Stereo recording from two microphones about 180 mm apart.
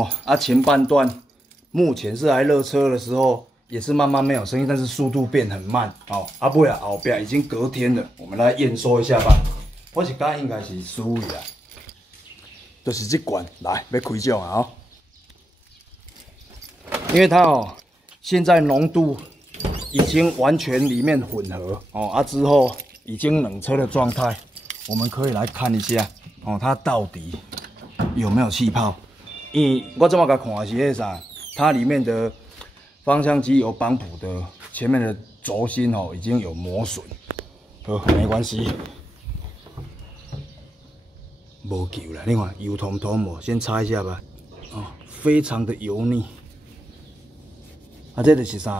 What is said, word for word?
啊，前半段目前是还热车的时候，也是慢慢没有声音，但是速度变很慢。哦，啊不呀，后边已经隔天了，我们来验收一下吧。我是觉应该是输的啊，就是这罐来要开奖啊！哦，因为它哦现在浓度已经完全里面混合哦，啊之后已经冷车的状态，我们可以来看一下哦，它到底有没有气泡？因为我这么个看是那啥，它里面的方向机油帮浦的前面的轴心哦已经有磨损，好，没关系，无救了。你看油彤彤无，先擦一下吧。哦，非常的油腻。啊，这就是啥？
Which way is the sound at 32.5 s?
5° left (ahead or behind).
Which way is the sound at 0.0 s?
Centre (ahead or behind).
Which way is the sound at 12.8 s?
20° left (ahead or behind).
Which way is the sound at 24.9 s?
15° right (ahead or behind).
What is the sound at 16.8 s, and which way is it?
Keys jangling, 10° right (ahead or behind).